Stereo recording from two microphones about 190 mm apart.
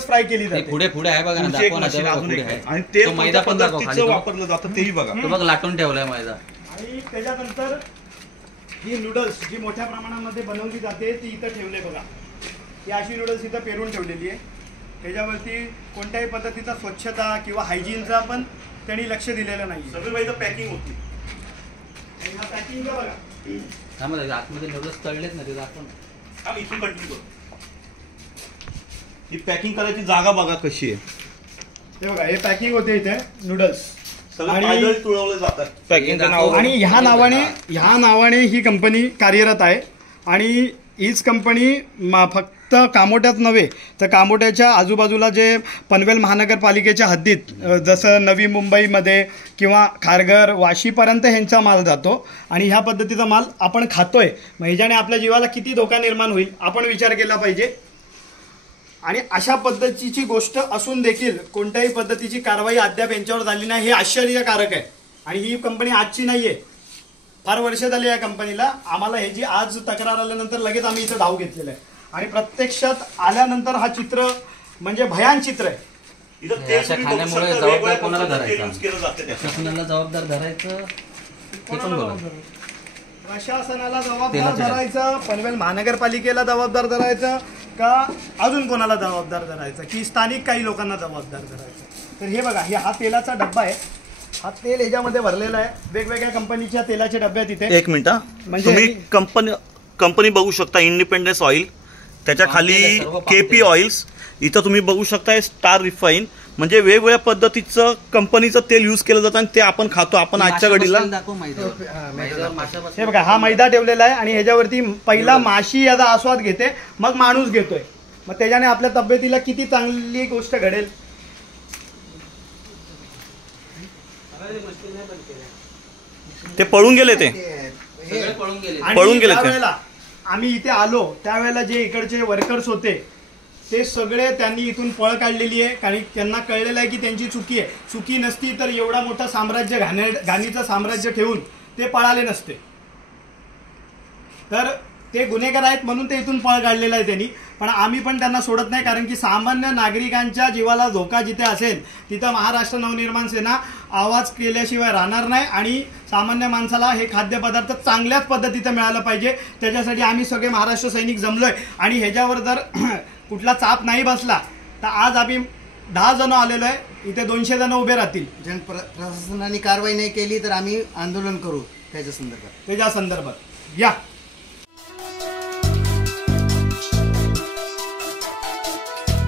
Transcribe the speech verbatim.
Fry केली जाते. पुढे पुढे आहे बघा ना, दाखवा ना. आणि तेल मैदा पण वापरलं जातं तेही बघा. तो बघा लाटून ठेवलाय मैदा. आणि त्याच्यानंतर ही नूडल्स जी मोठ्या प्रमाणामध्ये बनवली जाते ती इथं ठेवले बघा. ही अशी नूडल्स इथं पेरून ठेवलेली आहे. त्याच्यावरती कोणत्याही पद्धतीचा स्वच्छता किंवा हायजीनचा पण त्यांनी लक्ष दिलेलं नाही. सगळी इथं पॅकिंग होती. पॅकिंग बघा, आतमध्ये नूडल्स तळलेत ना ते दाखव ना. इथून कंटिन्यू करू. ही पॅकिंग करायची जागा बघा कशी आहे. हे बघा, हे पॅकिंग होते इथे नूडल्स आणि तुळवले जातात पॅकिंग. आणि ह्या नावाने ह्या नावाने ही कंपनी कार्यरत आहे. आणि हीच कंपनी फक्त कामोट्यात नव्हे तर कामोट्याच्या आजूबाजूला जे पनवेल महानगरपालिकेच्या हद्दीत जसं नवी मुंबईमध्ये किंवा खारघर वाशीपर्यंत ह्यांचा माल जातो. आणि ह्या पद्धतीचा माल आपण खातोय, मग ह्याच्याने आपल्या जीवाला किती धोका निर्माण होईल आपण विचार केला पाहिजे. आणि अशा पद्धतीची गोष्ट असून देखील कोणत्याही पद्धतीची कारवाई अद्याप यांच्यावर झाली नाही, हे आश्चर्यकारक आहे. आणि ही कंपनी आजची नाही आहे, फार वर्ष झाली या कंपनीला. आम्हाला ह्याची आज तक्रार आल्यानंतर लगेच आम्ही इथं धाव घेतलेलं आहे. आणि प्रत्यक्षात आल्यानंतर हा चित्र म्हणजे भयान चित्र आहे. खाण्यामुळे जबाबदार कोणाला धरायचं, प्रशासनाला जबाबदार धरायचं, प्रशासनाला जबाबदार धरायचं, पनवेल महानगरपालिकेला जबाबदार धरायचं का अजून कोणाला जबाबदार धरायचं, की स्थानिक काही लोकांना जबाबदार धरायचं. तर हे बघा, हे हा तेलाचा डब्बा आहे. हा तेल ह्याच्यामध्ये भरलेला आहे. वेगवेगळ्या कंपनीच्या तेलाचे डब्बे आहेत इथे. एक मिनिट, म्हणजे कंपनी कंपनी बघू शकता. इंडिपेंडन्स ऑइल, त्याच्या खाली केपी ऑइल्स, इथं तुम्ही बघू शकता स्टार रिफाईन. म्हणजे वेगवेगळ्या पद्धतीचं कंपनीचं तेल यूज केलं जातं आणि ते आपण खातो. आपण आजच्या घडीला हे बघा, हा मैदा ठेवलेला आहे आणि ह्याच्यावरती पहिला माशी याचा आस्वाद घेते, मग माणूस घेतोय. मग त्याच्याने आपल्या तब्येतीला किती चांगली गोष्ट घडेल. ते पळून गेले, ते पळून गेले. त्यावेळेला आम्ही इथे आलो त्यावेळेला जे इकडचे वर्कर्स होते ते सगळे त्यांनी इथून पळ काढलेली आहे. कारण त्यांना कळलेलं आहे की त्यांची चुकी आहे. चुकी नसती तर एवढा मोठा साम्राज्य घाणे घाणीचं साम्राज्य ठेवून ते पळाले नसते. तर ते गुन्हेगार आहेत म्हणून ते इथून पळ काढलेलं आहे त्यांनी. पण आम्ही पण त्यांना सोडत नाही, कारण की सामान्य नागरिकांच्या जीवाला धोका जिथे असेल तिथं महाराष्ट्र नवनिर्माण सेना आवाज केल्याशिवाय राहणार नाही. आणि सामान्य माणसाला हे खाद्यपदार्थ चांगल्याच पद्धतीचं मिळालं पाहिजे. त्याच्यासाठी आम्ही सगळे महाराष्ट्र सैनिक जमलोय. आणि ह्याच्यावर जर कुठला चाप नाही बसला तर आज आम्ही दहा जण आलेलो आहे, इथे दोनशे जण उभे राहतील. जन प्रशासनाने कारवाई नाही केली तर आम्ही आंदोलन करू त्याच्या संदर्भात त्याच्या संदर्भात या.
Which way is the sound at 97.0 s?
45° left (ahead or behind).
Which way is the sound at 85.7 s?
Centre (ahead or behind).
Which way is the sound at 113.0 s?
5° left (ahead or behind).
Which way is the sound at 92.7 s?
5° left (ahead or behind).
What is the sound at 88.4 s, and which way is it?
A man's voice, centre (ahead or behind).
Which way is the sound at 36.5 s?
50° left (ahead or behind).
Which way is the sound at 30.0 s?
35° right (ahead or behind).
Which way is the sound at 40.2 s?
65° left (ahead or behind).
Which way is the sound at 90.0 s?
Centre (ahead or behind).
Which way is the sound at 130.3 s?
10° left (ahead or behind).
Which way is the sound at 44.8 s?
60° left (ahead or behind).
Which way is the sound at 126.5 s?
10° right (ahead or behind).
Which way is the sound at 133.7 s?
25° left (ahead or behind).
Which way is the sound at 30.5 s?
60° right (ahead or behind).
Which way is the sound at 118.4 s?
10° left (ahead or behind).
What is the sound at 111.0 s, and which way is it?
A man's voice, centre (ahead or behind).